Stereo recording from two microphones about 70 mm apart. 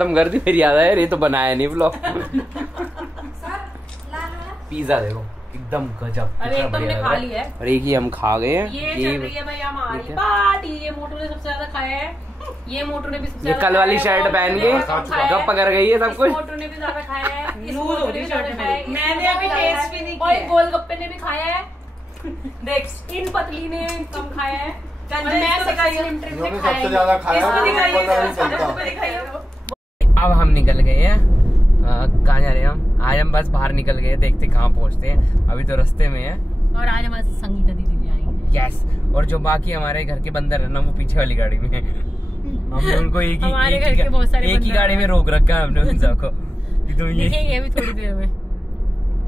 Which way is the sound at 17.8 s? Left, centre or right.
Centre.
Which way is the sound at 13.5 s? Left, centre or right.
Right.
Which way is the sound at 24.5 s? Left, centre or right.
Centre.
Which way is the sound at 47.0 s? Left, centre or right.
Left.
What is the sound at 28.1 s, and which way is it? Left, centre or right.
Speech, centre.